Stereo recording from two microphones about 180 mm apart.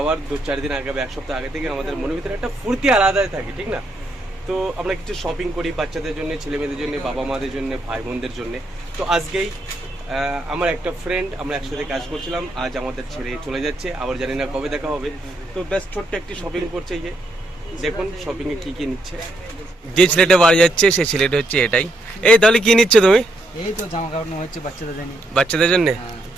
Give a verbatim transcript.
আবার দু চার দিন আগে বা এক সপ্তাহ আগে থেকে আমাদের মনের ভিতরে একটা ফুর্তি আলাদাই থাকে, ঠিক না? তো আমরা কিছু শপিং করি বাচ্চাদের জন্য, ছেলে মেয়েদের জন্য, বাবা মাদের জন্য, ভাই বোনদের জন্য। তো আজকেই আমার একটা ফ্রেন্ড, আমরা একসাথে কাজ করছিলাম, আজ আমাদের ছেড়ে চলে যাচ্ছে, আবার জানি না কবে দেখা হবে। তো বেশ ছোট্ট একটি শপিং করছে, গিয়ে দেখুন শপিং এ কি কি নিচ্ছে। যে ছেলেটা বাড়ি যাচ্ছে সেই ছেলেটা হচ্ছে এটাই। এই তাহলে কি নিচ্ছ তুমি? এই তো জামা কাপড় নেওয়া হচ্ছে বাচ্চাদের জন্য। বাচ্চাদের জন্য? তো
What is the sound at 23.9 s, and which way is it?
Speech, 40° left (ahead or behind).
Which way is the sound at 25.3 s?
5° left (ahead or behind).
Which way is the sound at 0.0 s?
5° right (ahead or behind).